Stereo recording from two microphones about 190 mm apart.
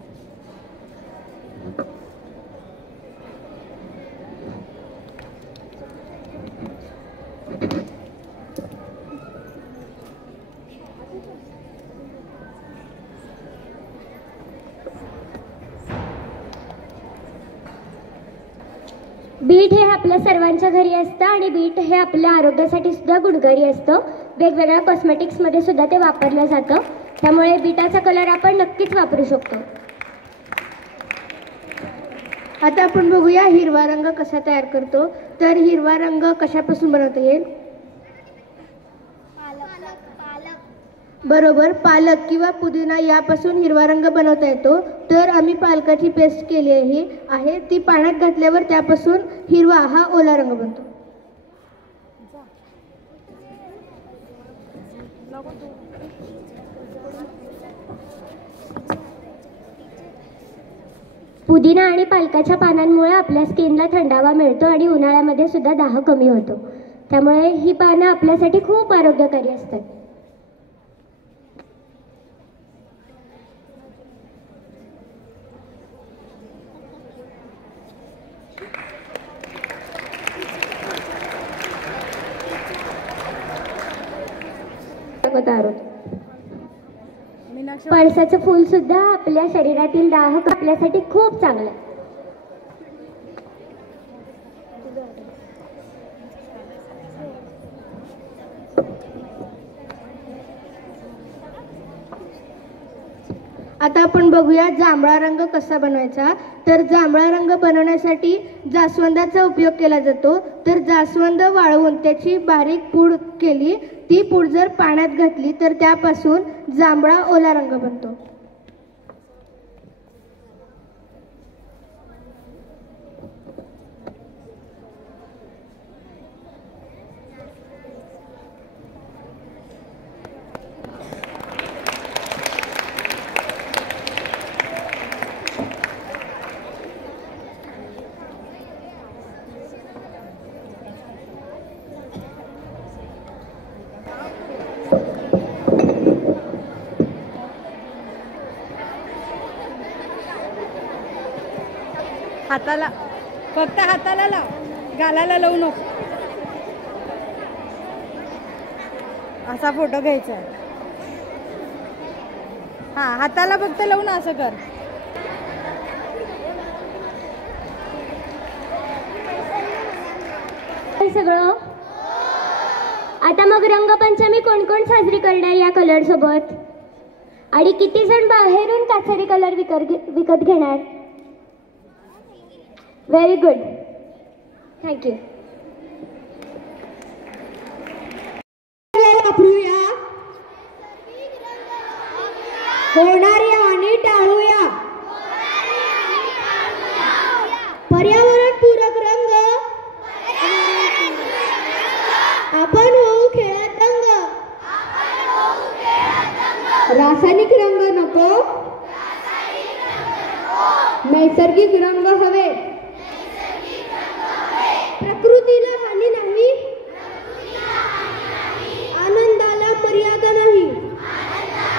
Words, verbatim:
Bit हे आपल्या सर्वांच्या घरी असतं आणि बीट हे आपल्या आरोग्यासाठी सुद्धा गुणकारी असतं. वेगवेगळ्या कॉस्मेटिक्समध्ये सुद्धा ते वापरलं जातं. त्यामुळे बीटाचा कलर आपण नक्कीच वापरू शकतो. आता आपण बघूया हिरवा रंग कसा तयार करतो. तर हिरवा रंग कशापासून बनवता येईल? बरोबर, पालक किंवा पुदिना यापासून हिरवा रंग बनवता येतो. तर आम्ही पालकाची पेस्ट केली आहे आहे ती पाण्यात घातल्यावर त्यापासून हिरवा हा ओला रंग बनतो. पुदिना आणि पालकाच्या पानांमुळे आपल्या स्किनला थंडावा मिळतो आणि उन्हाळ्यामध्ये सुद्धा दाह कमी होतो. त्यामुळे ही पानं आपल्यासाठी खूप आरोग्यकारी असतात. पळसाचं फूल सुद्धा आपल्या शरीरातील दाह आपल्यासाठी खूप चांगलं आहे. आता आपण बघूया जांभळा रंग कसा बनवायचा. तर जांभळा रंग बनवण्यासाठी जास्वंदाचा उपयोग केला जातो. तर जास्वंद वाळवून त्याची बारीक पूड केली, ती पूड जर पाण्यात घातली तर त्यापासून जांभळा ओला रंग बनतो. हाताला फक्त हाताला लाव, गालाला लावू नको. असा फोटो घ्यायचा आहे. हा, हाताला फक्त लावून असं कर. सगळं आता मग रंगपंचमी कोण कोण साजरी करणार या कलर सोबत? आणि किती जण बाहेरून काचरी कलर विकत विकत घेणार? Very good, thank you. वापरूया, होणारी हानी टाळूया, पर्यावरण पूरक रंग आपण होऊ खेळात दंग. रासायनिक रंग नको, नैसर्गिक रंग हवे. प्रकृतीला हानी नाही, आनंदाला मर्यादा नाही.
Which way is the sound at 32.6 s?
60° right (ahead or behind).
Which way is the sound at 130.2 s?
15° left (ahead or behind).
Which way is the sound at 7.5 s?
60° right (ahead or behind).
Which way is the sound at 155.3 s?
40° left (ahead or behind).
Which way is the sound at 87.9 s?
60° right (ahead or behind).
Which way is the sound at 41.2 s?
60° right (ahead or behind).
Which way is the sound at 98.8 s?
60° right (ahead or behind).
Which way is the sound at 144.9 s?
55° right (ahead or behind).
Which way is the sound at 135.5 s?
50° left (ahead or behind).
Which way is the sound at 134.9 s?
55° left (ahead or behind).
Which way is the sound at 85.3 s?
60° right (ahead or behind).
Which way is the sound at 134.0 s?
40° left (ahead or behind).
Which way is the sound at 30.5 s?
55° left (ahead or behind).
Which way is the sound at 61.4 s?
60° right (ahead or behind).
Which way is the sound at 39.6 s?
45° left (ahead or behind).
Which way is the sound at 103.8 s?
60° right (ahead or behind).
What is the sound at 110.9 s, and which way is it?
A woman's voice, 60° right (ahead or behind).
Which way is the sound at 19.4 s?
60° right (ahead or behind).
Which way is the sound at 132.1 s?
50° left (ahead or behind).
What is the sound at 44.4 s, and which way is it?
A woman's voice, 60° right (ahead or behind).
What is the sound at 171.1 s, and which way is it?
Speech, 60° right (ahead or behind).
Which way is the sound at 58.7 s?
60° right (ahead or behind).